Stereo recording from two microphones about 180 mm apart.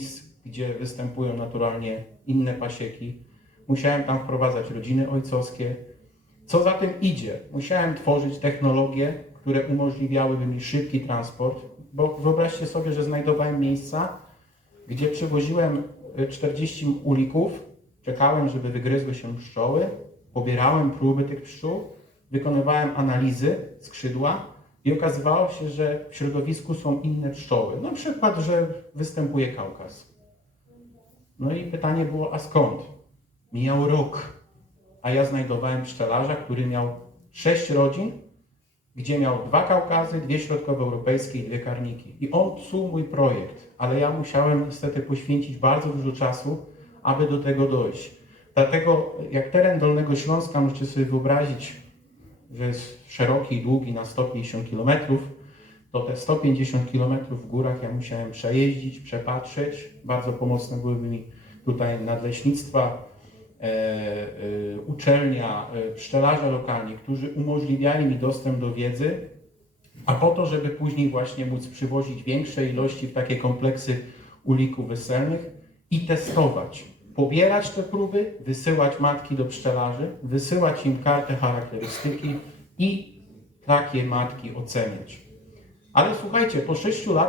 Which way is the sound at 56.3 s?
40° left (ahead or behind).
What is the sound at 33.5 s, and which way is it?
Speech, 45° left (ahead or behind).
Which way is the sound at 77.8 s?
40° left (ahead or behind).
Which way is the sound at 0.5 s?
40° left (ahead or behind).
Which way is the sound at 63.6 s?
40° left (ahead or behind).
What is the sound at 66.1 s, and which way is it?
A man's voice, 40° left (ahead or behind).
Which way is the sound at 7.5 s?
40° left (ahead or behind).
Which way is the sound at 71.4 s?
40° left (ahead or behind).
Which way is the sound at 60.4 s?
40° left (ahead or behind).